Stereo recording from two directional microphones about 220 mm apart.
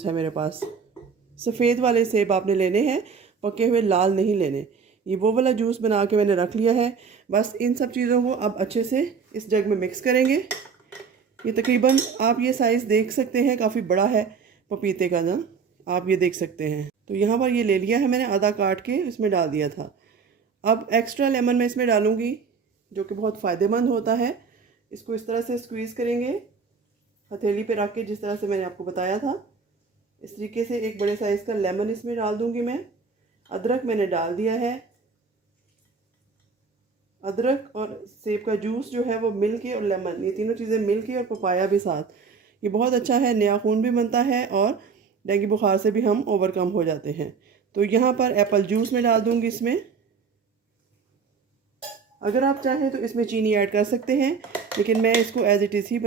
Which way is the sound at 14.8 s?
40° right (ahead or behind).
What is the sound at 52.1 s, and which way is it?
Speech, 35° right (ahead or behind).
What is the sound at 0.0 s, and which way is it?
Speech, 25° right (ahead or behind).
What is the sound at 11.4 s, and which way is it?
Cutlery, 45° right (ahead or behind).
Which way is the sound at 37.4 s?
30° right (ahead or behind).